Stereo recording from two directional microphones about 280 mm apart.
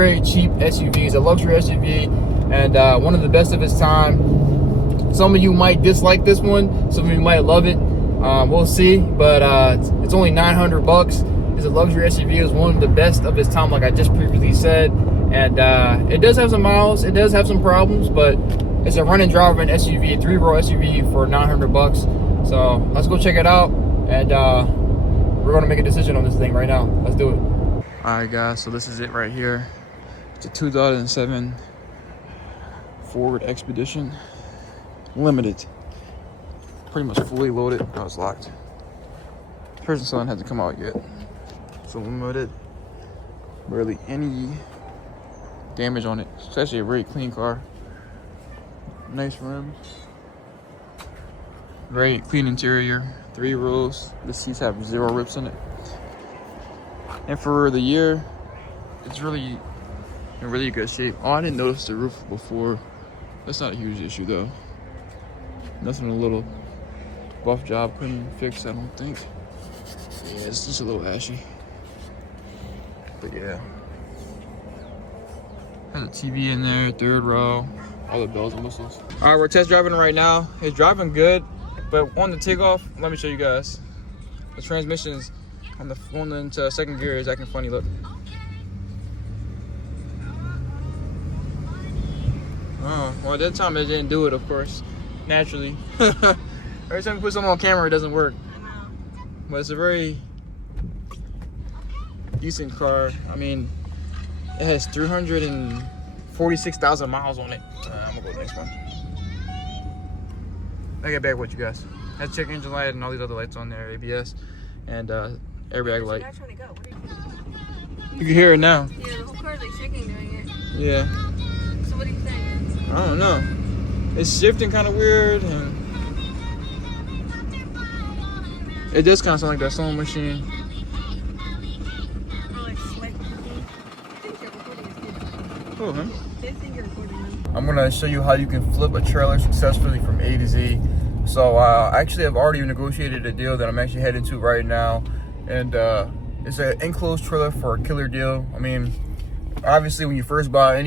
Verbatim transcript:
Very cheap S U V. It's a luxury S U V, and uh, one of the best of its time. Some of you might dislike this one. Some of you might love it. Um, we'll see. But uh, it's, it's only nine hundred bucks. It's a luxury S U V. It's one of the best of its time, like I just previously said. And uh, it does have some miles. It does have some problems, but it's a run and drive of an S U V, a three-row S U V for nine hundred bucks. So let's go check it out, and uh, we're gonna make a decision on this thing right now. Let's do it. All right, guys. So this is it right here. It's a two thousand seven Ford Expedition Limited. Pretty much fully loaded. Oh, it's locked. Person Sun hasn't come out yet. So limited. Barely any damage on it. It's actually a very clean car. Nice rims. Very clean interior. Three rows. The seats have zero rips in it. And for the year, it's really in really good shape. Oh, I didn't notice the roof before. That's not a huge issue though. Nothing a little buff job couldn't fix, I don't think. Yeah, it's just a little ashy. But yeah. Has a T V in there, third row, all the bells and whistles. All right, we're test driving it right now. It's driving good, but on the takeoff, let me show you guys. The transmission is on the one into second gear is acting funny. Look. Oh, well, at that time it didn't do it, of course, naturally. Every time you put something on camera, it doesn't work. But it's a very decent car. I mean, it has three hundred forty-six thousand miles on it. Uh, I'm gonna go to the next one. I get back with you guys. Has check engine light and all these other lights on there, A B S and uh, airbag light. You, you can hear it now. Yeah, the whole car is like shaking doing it. Yeah. So what do you think? I don't know. It's shifting kind of weird, and it does kind of sound like that sewing machine. Cool, huh? I'm gonna show you how you can flip a trailer successfully from A to Z. So uh, I actually have already negotiated a deal that I'm actually heading to right now, and uh, it's an enclosed trailer for a killer deal. I mean, obviously when you first buy any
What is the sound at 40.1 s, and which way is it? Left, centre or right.
Speech, centre.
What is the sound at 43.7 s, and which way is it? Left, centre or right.
Speech, centre.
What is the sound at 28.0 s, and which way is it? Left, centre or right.
Speech, centre.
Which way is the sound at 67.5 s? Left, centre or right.
Left.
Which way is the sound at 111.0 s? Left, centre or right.
Centre.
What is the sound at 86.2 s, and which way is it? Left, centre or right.
Speech, centre.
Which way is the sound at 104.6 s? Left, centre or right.
Left.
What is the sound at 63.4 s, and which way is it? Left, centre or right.
Speech, centre.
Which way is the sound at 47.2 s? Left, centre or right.
Centre.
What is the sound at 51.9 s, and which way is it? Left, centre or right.
Speech, centre.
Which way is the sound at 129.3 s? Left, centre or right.
Centre.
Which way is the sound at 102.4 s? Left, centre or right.
Centre.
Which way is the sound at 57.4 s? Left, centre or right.
Centre.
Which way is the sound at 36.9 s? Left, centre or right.
Centre.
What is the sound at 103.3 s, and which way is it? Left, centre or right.
Speech, left.